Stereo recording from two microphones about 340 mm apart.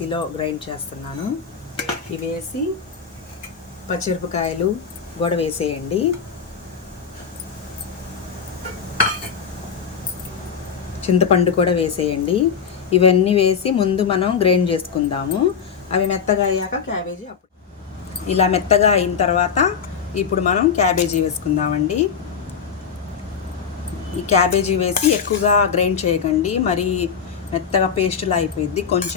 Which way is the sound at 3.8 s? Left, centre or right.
Centre.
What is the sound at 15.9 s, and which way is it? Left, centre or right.
A woman's voice, centre.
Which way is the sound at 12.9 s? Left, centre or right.
Centre.